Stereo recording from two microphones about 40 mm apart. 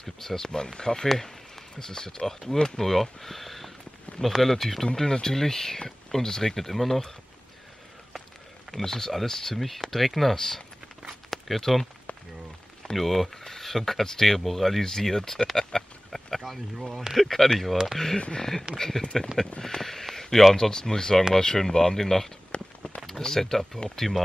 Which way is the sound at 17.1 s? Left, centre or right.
Centre.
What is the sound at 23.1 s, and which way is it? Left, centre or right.
Speech, centre.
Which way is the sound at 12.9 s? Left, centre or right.
Centre.